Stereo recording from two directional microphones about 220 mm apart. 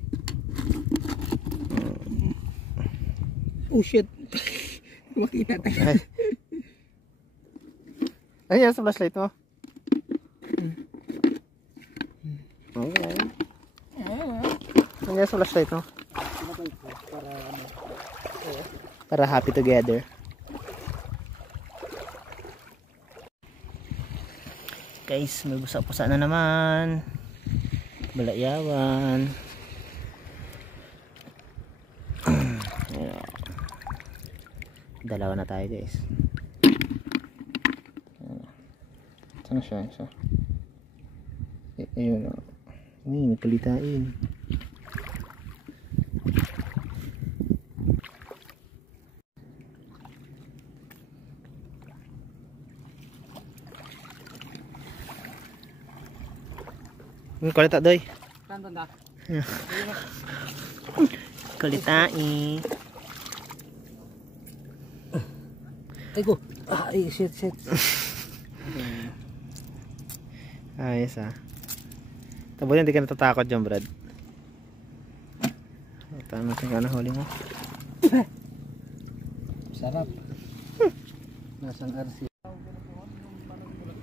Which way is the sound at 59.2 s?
Centre (ahead or behind).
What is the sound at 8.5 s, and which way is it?
Speech, 15° left (ahead or behind).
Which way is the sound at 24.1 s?
45° left (ahead or behind).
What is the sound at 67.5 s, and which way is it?
Speech, centre (ahead or behind).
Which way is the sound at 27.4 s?
45° left (ahead or behind).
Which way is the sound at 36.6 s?
30° left (ahead or behind).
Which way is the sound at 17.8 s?
5° left (ahead or behind).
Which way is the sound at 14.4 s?
35° left (ahead or behind).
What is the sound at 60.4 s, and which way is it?
Dog, 25° right (ahead or behind).